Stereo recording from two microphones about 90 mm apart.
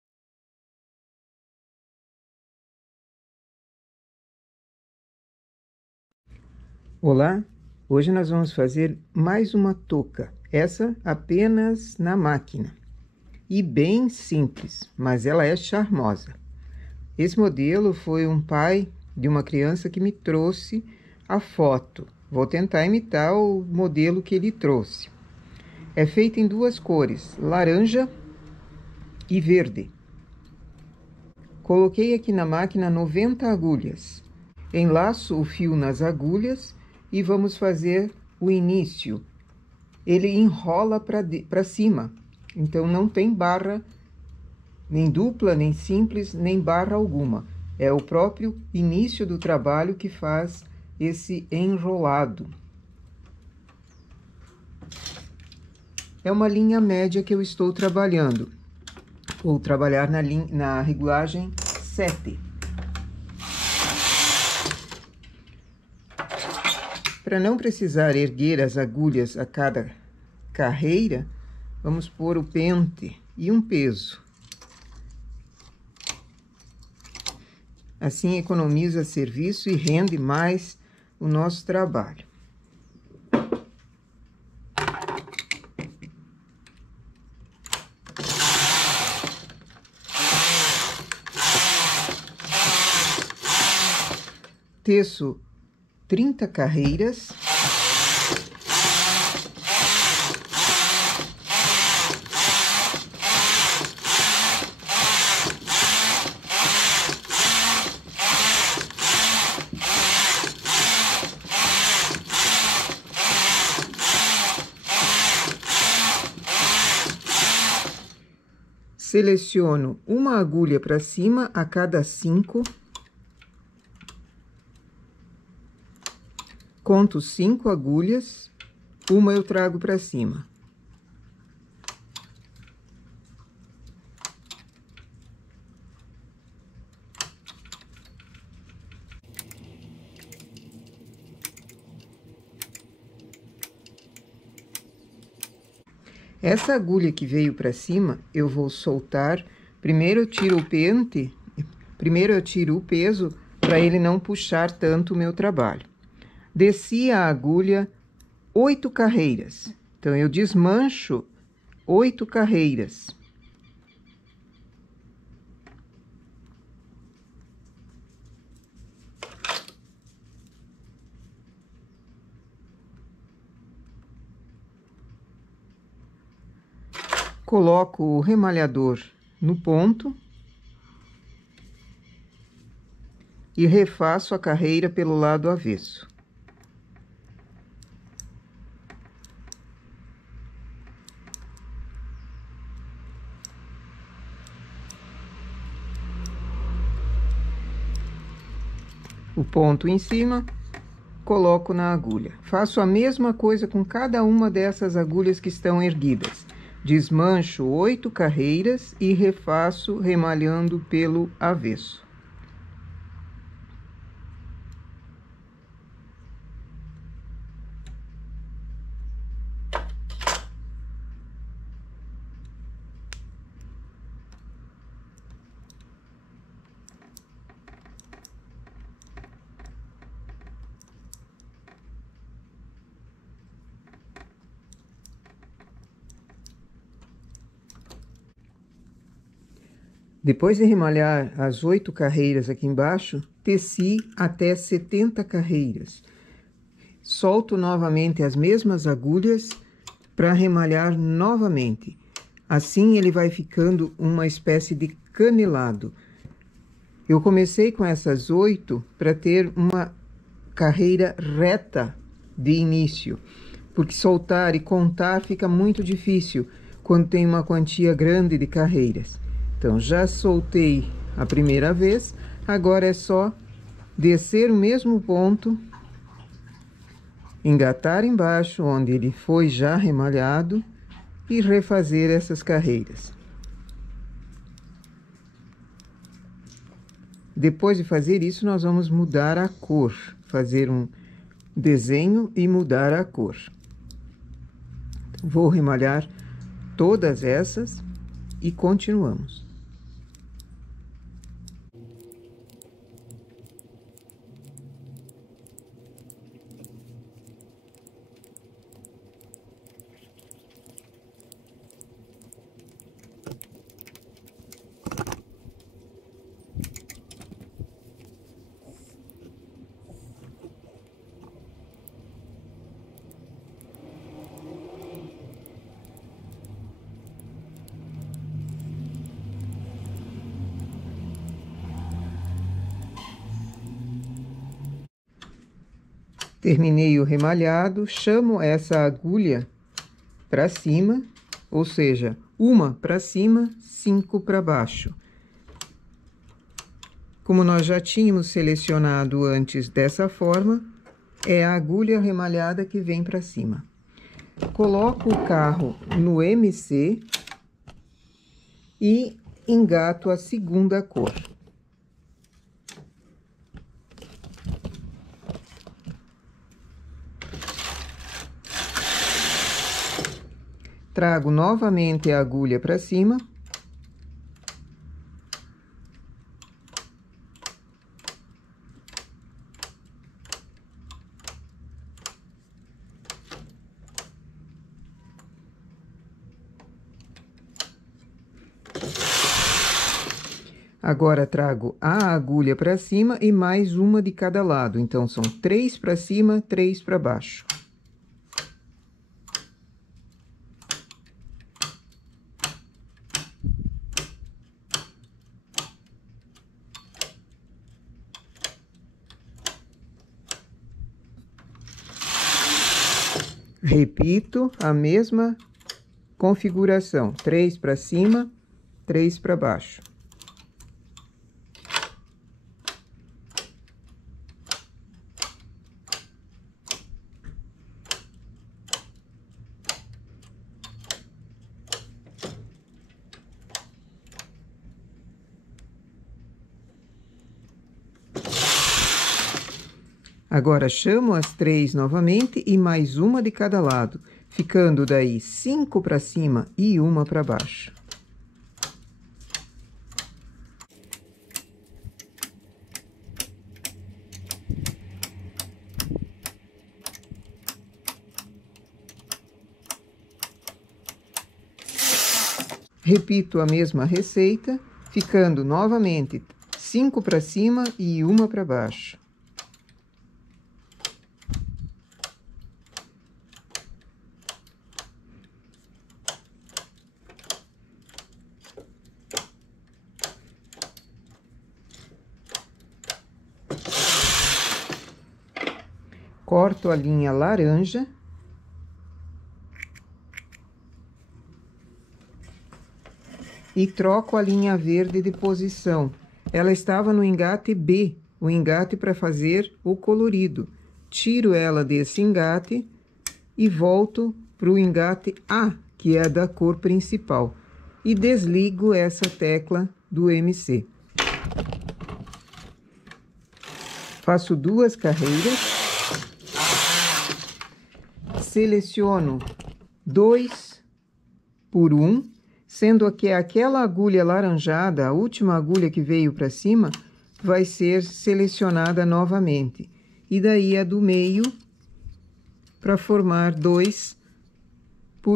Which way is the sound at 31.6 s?
10° right (ahead or behind).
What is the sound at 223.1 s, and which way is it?
Finger snapping, 15° right (ahead or behind).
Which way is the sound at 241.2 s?
20° right (ahead or behind).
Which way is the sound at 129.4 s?
25° right (ahead or behind).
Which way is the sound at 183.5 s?
10° right (ahead or behind).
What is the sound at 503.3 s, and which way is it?
Speech, 35° right (ahead or behind).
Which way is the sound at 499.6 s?
40° right (ahead or behind).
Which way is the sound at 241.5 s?
15° left (ahead or behind).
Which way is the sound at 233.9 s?
10° right (ahead or behind).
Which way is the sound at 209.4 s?
15° right (ahead or behind).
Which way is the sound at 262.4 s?
5° left (ahead or behind).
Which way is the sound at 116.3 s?
10° right (ahead or behind).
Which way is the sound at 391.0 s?
30° right (ahead or behind).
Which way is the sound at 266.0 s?
90° left.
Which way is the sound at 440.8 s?
20° right (ahead or behind).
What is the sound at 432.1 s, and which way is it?
Mechanisms, centre (ahead or behind).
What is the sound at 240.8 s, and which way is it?
Speech, 5° left (ahead or behind).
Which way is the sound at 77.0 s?
10° right (ahead or behind).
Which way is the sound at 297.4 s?
15° left (ahead or behind).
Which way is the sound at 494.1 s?
15° right (ahead or behind).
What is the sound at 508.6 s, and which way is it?
Speech, 25° right (ahead or behind).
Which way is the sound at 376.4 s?
10° right (ahead or behind).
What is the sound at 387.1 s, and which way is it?
Tick-tock, 10° right (ahead or behind).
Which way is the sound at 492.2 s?
5° right (ahead or behind).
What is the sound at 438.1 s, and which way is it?
Blender, centre (ahead or behind).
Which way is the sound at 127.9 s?
30° right (ahead or behind).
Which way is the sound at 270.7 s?
25° right (ahead or behind).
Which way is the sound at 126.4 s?
5° right (ahead or behind).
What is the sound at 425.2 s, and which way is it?
Typewriter, 10° right (ahead or behind).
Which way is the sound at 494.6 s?
Centre (ahead or behind).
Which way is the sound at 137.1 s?
5° right (ahead or behind).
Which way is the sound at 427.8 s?
10° right (ahead or behind).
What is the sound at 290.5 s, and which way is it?
Speech, 25° right (ahead or behind).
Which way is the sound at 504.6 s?
25° right (ahead or behind).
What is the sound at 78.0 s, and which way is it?
Speech, centre (ahead or behind).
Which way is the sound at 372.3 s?
10° left (ahead or behind).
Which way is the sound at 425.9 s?
10° right (ahead or behind).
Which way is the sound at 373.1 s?
10° right (ahead or behind).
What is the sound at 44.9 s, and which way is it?
Speech, 10° right (ahead or behind).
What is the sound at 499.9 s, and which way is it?
Speech, 25° right (ahead or behind).